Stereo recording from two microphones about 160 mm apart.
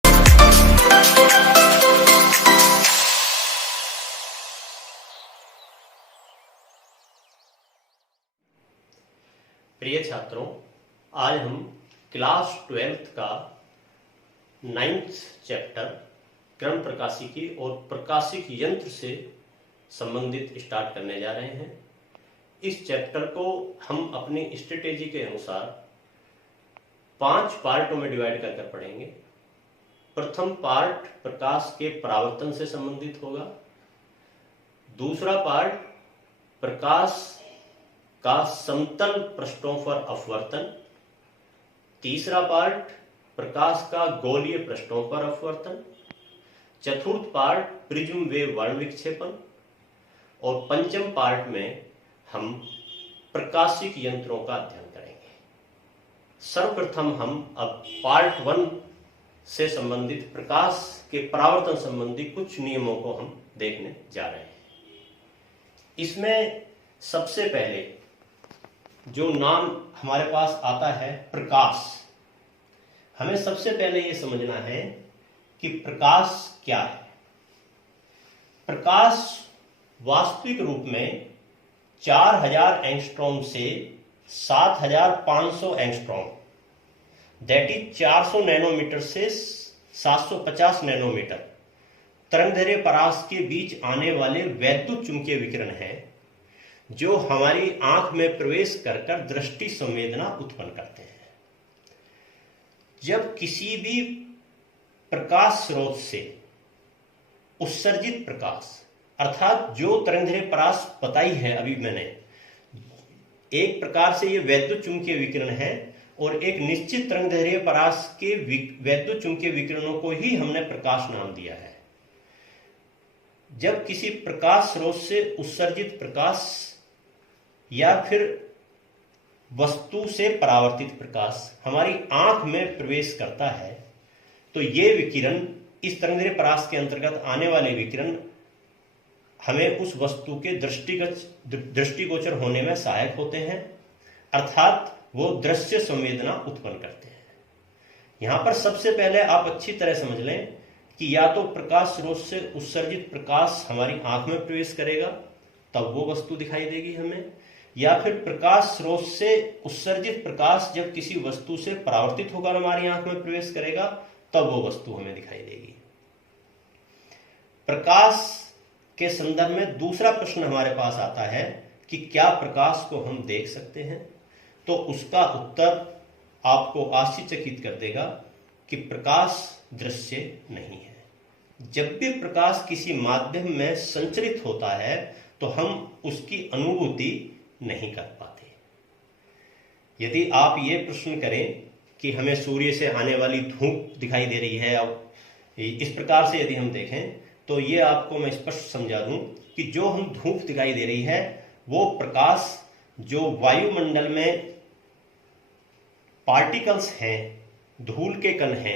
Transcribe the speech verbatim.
प्रिय छात्रों, आज हम क्लास ट्वेल्थ का नाइन्थ चैप्टर क्रम प्रकाशिकी और प्रकाशिक यंत्र से संबंधित स्टार्ट करने जा रहे हैं। इस चैप्टर को हम अपनी स्ट्रेटेजी के अनुसार पांच पार्टों में डिवाइड कर कर पढ़ेंगे। प्रथम पार्ट प्रकाश के परावर्तन से संबंधित होगा। दूसरा पार्ट प्रकाश का समतल पृष्ठों पर अपवर्तन। तीसरा पार्ट प्रकाश का गोलीय पृष्ठों पर अपवर्तन। चतुर्थ पार्ट प्रिज्म वेव वर्ण विक्षेपण। और पंचम पार्ट में हम प्रकाशिक यंत्रों का अध्ययन करेंगे। सर्वप्रथम हम अब पार्ट वन से संबंधित प्रकाश के परावर्तन संबंधी कुछ नियमों को हम देखने जा रहे हैं। इसमें सबसे पहले जो नाम हमारे पास आता है प्रकाश, हमें सबसे पहले ये समझना है कि प्रकाश क्या है। प्रकाश वास्तविक रूप में चार हजार एंगस्ट्रॉम से सात हजार पांच सौ एंगस्ट्रॉम, दैट इज चार सौ नैनोमीटर से सात सौ पचास नैनोमीटर तरंगदैर्घ्य परास के बीच आने वाले वैद्युत चुंबकीय विकिरण है जो हमारी आंख में प्रवेश कर कर दृष्टि संवेदना उत्पन्न करते हैं। जब किसी भी प्रकाश स्रोत से उत्सर्जित प्रकाश, अर्थात जो तरंगदैर्घ्य परास बताई है अभी मैंने, एक प्रकार से ये वैद्युत चुंबकीय विकिरण है और एक निश्चित तरंगदैर्घ्य परास के वैद्युत चुंबकीय विकिरणों को ही हमने प्रकाश नाम दिया है। जब किसी प्रकाश स्रोत से उत्सर्जित प्रकाश या फिर वस्तु से परावर्तित प्रकाश हमारी आंख में प्रवेश करता है तो ये विकिरण, इस तरंगदैर्घ्य परास के अंतर्गत आने वाले विकिरण हमें उस वस्तु के दृष्टिगत दृष्टिगोचर होने में सहायक होते हैं, अर्थात वो दृश्य संवेदना उत्पन्न करते हैं। यहां पर सबसे पहले आप अच्छी तरह समझ लें कि या तो प्रकाश स्रोत से उत्सर्जित प्रकाश हमारी आंख में प्रवेश करेगा तब वो वस्तु दिखाई देगी हमें, या फिर प्रकाश स्रोत से उत्सर्जित प्रकाश जब किसी वस्तु से परावर्तित होकर हमारी आंख में प्रवेश करेगा तब वो वस्तु हमें दिखाई देगी। प्रकाश के संदर्भ में दूसरा प्रश्न हमारे पास आता है कि क्या प्रकाश को हम देख सकते हैं, तो उसका उत्तर आपको आश्चर्यचकित कर देगा कि प्रकाश दृश्य नहीं है। जब भी प्रकाश किसी माध्यम में संचरित होता है तो हम उसकी अनुभूति नहीं कर पाते। यदि आप ये प्रश्न करें कि हमें सूर्य से आने वाली धूप दिखाई दे रही है, अब इस प्रकार से यदि हम देखें तो ये आपको मैं स्पष्ट समझा दूं कि जो हम धूप दिखाई दे रही है वो प्रकाश जो वायुमंडल में पार्टिकल्स हैं, धूल के कण हैं,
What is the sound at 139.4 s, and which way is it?
Speech, 50° right (ahead or behind).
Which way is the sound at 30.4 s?
Centre (ahead or behind).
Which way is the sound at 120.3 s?
50° right (ahead or behind).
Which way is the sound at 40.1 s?
Centre (ahead or behind).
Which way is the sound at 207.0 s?
55° right (ahead or behind).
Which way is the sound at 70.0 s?
40° right (ahead or behind).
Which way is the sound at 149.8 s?
40° right (ahead or behind).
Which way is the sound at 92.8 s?
55° right (ahead or behind).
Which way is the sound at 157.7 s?
55° right (ahead or behind).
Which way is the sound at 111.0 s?
55° right (ahead or behind).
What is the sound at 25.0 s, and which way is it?
Speech, 20° right (ahead or behind).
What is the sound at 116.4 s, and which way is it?
A man's voice, 60° right (ahead or behind).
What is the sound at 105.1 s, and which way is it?
Speech, 60° right (ahead or behind).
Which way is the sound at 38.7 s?
10° right (ahead or behind).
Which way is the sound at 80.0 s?
40° right (ahead or behind).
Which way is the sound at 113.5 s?
60° right (ahead or behind).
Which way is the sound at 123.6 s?
55° right (ahead or behind).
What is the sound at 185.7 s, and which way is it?
A man's voice, 55° right (ahead or behind).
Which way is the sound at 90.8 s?
55° right (ahead or behind).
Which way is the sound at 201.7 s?
50° right (ahead or behind).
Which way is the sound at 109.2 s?
55° right (ahead or behind).